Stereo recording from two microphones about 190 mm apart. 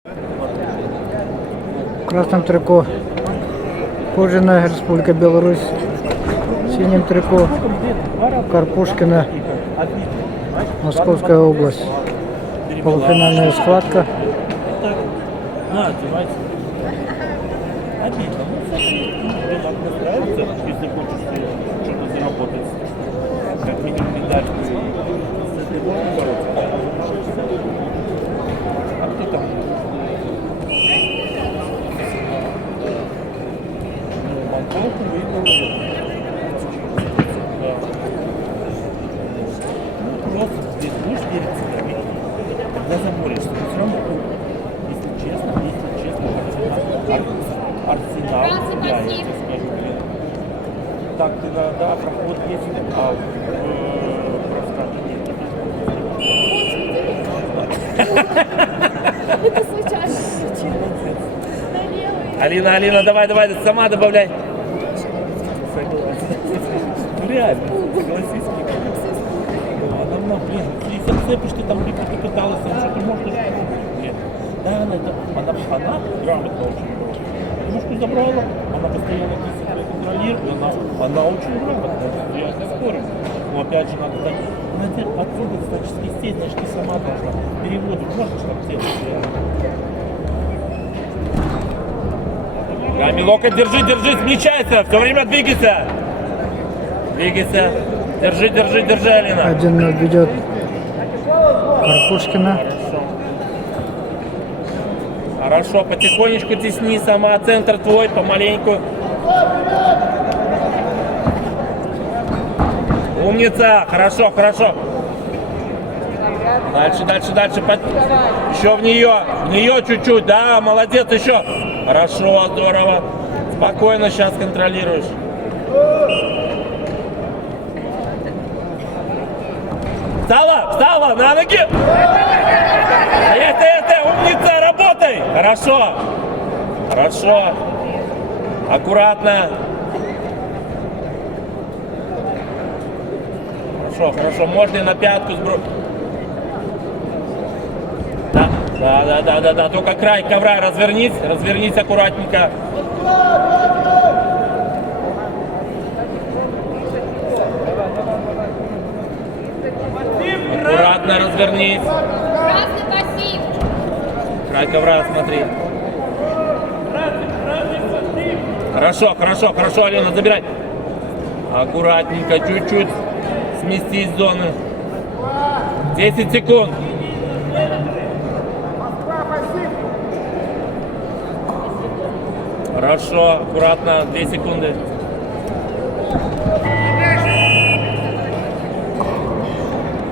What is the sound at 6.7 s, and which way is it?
Speech, centre (ahead or behind).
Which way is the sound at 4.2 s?
5° left (ahead or behind).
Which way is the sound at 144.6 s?
50° right (ahead or behind).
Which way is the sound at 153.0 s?
25° left (ahead or behind).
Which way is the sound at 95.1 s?
45° right (ahead or behind).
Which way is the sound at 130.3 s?
55° right (ahead or behind).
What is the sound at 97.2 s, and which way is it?
A man's voice, 50° right (ahead or behind).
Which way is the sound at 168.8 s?
60° right (ahead or behind).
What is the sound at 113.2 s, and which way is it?
A man's voice, 55° right (ahead or behind).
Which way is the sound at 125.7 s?
20° left (ahead or behind).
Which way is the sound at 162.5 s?
30° left (ahead or behind).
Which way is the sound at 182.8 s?
60° right (ahead or behind).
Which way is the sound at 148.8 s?
45° right (ahead or behind).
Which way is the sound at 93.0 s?
45° right (ahead or behind).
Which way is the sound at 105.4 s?
50° right (ahead or behind).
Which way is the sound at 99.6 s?
Centre (ahead or behind).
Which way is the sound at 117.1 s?
60° right (ahead or behind).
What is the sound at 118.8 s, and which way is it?
A man's voice, 60° right (ahead or behind).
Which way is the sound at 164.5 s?
65° right (ahead or behind).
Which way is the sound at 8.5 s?
10° left (ahead or behind).